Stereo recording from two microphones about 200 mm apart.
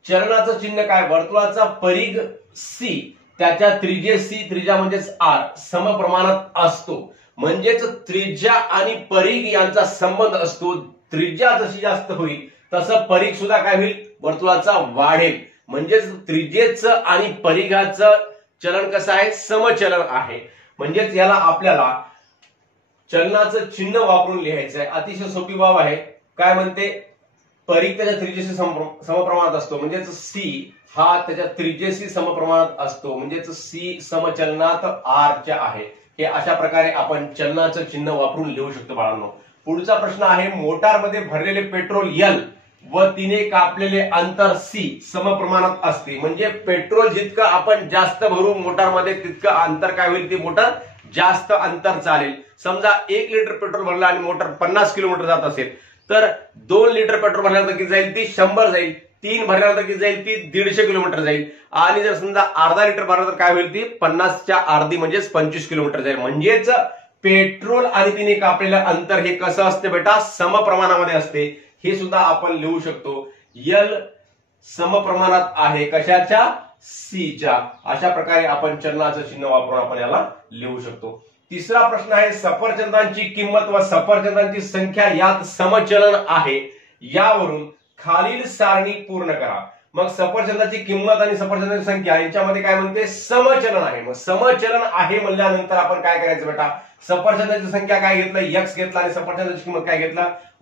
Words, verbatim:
चरणाचं चिन्ह काय, वर्तुळाचा परिघ सी, त्याच्या त्रिज्ये सी, त्रिज्या म्हणजेच आर समप्रमाणात असतो. म्हणजेच त्रिज्या आणि परिघ यांचा संबंध असतो. त्रिज्या जशी जास्त होईल तसं परिघ सुद्धा काय होईल, वर्तुळाचा वाढेल. म्हणजेच त्रिज्येचं आणि परिघाचं चलन कसं आहे, समचलन आहे. म्हणजेच याला आपल्याला चलनाचं चिन्ह वापरून लिहायचं आहे. अतिशय सोपी बाब आहे. काय म्हणते, परिघ त्याच्या त्रिज्येशी समप्रमाणात असतो. म्हणजेच सी हा त्याच्या त्रिज्येशी समप्रमाणात असतो. म्हणजेच सी समचलनात आरच्या आहे. हे अशा प्रकारे आपण चलनाचं चिन्ह वापरून लिहू शकतो बाळांनो. पुढचा प्रश्न आहे, मोटारमध्ये भरलेले पेट्रोल एल व तिने कापलेले अंतर सी समप्रमाणात असते. म्हणजे पेट्रोल जितकं आपण जास्त भरू मोटारमध्ये तितकं अंतर काय होईल, ती मोटर जास्त अंतर चालेल. समजा एक लिटर पेट्रोल भरलं आणि मोटर पन्नास किलोमीटर जात असेल तर दोन लिटर पेट्रोल भरल्यानंतर किती जाईल, ती शंभर जाईल. तीन भरल्यानंतर किती जाईल, ती दीडशे किलोमीटर जाईल. आणि जर समजा अर्धा लिटर भरलं तर काय होईल, ती पन्नासच्या अर्धी म्हणजेच पंचवीस किलोमीटर जाईल. म्हणजेच पेट्रोल आणि तिने कापलेलं अंतर हे कसं असते बेटा, समप्रमाणामध्ये असते. हे सुद्धा आपण लिहू शकतो. यल समप्रमाणात आहे कशाच्या, सीच्या. अशा प्रकारे आपण चलनाचं चिन्ह वापरून आपण याला लिहू शकतो. तिसरा प्रश्न आहे, सफरचंदांची किंमत व सफरचंदांची संख्या यात समचलन आहे. यावरून खालील सारणी पूर्ण करा. मग सफरचंदाची किंमत आणि सफरचंदाची संख्या यांच्यामध्ये काय म्हणते, समचलन आहे. मग समचलन आहे म्हणल्यानंतर आपण काय करायचं बेटा, सफरचंदाची संख्या काय घेतलं, एक्स घेतला आणि सफरचंदाची किंमत काय घेतला,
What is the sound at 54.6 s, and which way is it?
A man's voice, 5° right (ahead or behind).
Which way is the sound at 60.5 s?
5° right (ahead or behind).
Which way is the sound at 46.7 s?
15° right (ahead or behind).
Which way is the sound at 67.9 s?
5° right (ahead or behind).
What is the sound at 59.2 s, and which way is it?
A man's voice, 10° right (ahead or behind).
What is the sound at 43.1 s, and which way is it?
Speech, 5° right (ahead or behind).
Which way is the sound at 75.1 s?
10° right (ahead or behind).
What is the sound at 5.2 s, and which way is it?
A man's voice, 5° right (ahead or behind).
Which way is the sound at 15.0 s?
15° right (ahead or behind).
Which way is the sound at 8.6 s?
20° right (ahead or behind).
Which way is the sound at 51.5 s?
5° right (ahead or behind).